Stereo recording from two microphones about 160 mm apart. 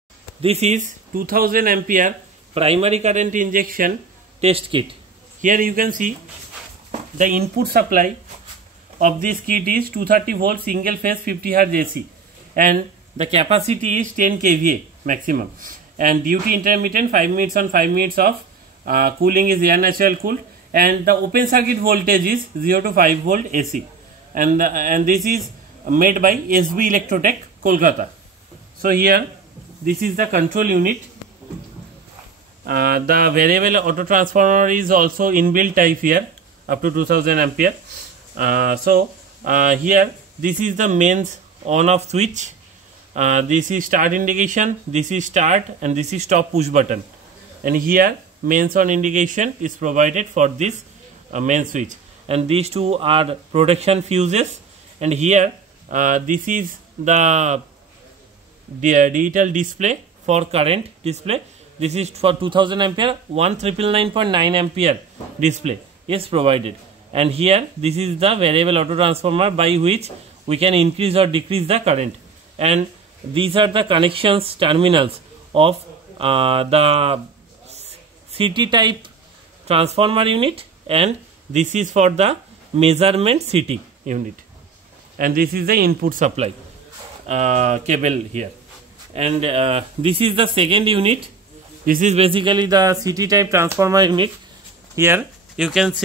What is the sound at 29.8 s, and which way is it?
A man's voice, 60° right (ahead or behind).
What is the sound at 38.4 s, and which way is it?
Speech, 70° right (ahead or behind).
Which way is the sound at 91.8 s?
55° right (ahead or behind).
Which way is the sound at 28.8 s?
70° right (ahead or behind).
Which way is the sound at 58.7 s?
55° right (ahead or behind).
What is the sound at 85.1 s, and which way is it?
Speech, 60° right (ahead or behind).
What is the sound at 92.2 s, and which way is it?
Speech, 30° right (ahead or behind).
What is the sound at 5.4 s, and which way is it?
Speech, 60° right (ahead or behind).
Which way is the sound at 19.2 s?
65° right (ahead or behind).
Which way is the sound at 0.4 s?
40° right (ahead or behind).